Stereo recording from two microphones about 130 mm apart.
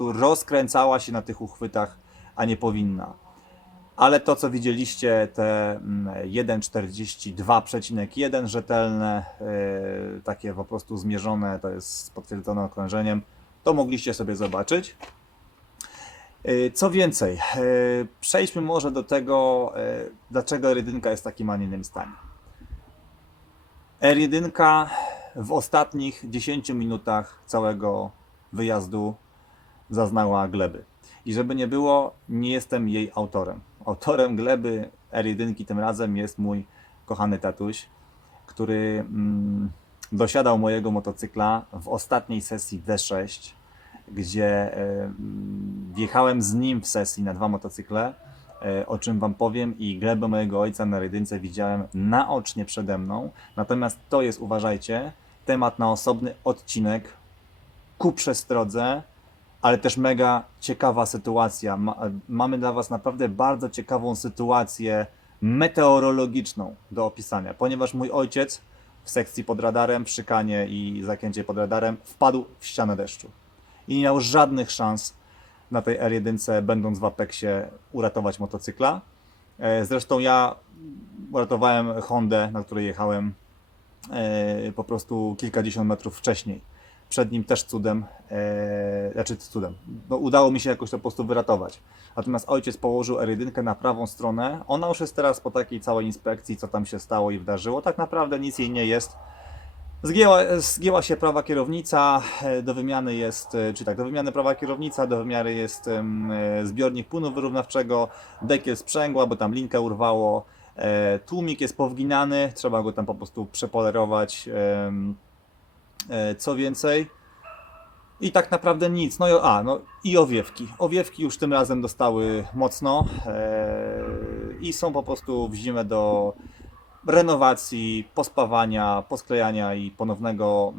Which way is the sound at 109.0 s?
35° left (ahead or behind).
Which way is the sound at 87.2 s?
35° left (ahead or behind).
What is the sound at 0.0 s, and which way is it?
A man's voice, 30° left (ahead or behind).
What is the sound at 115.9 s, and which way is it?
Speech, 35° left (ahead or behind).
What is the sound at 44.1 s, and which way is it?
Speech, 30° left (ahead or behind).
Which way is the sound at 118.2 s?
35° left (ahead or behind).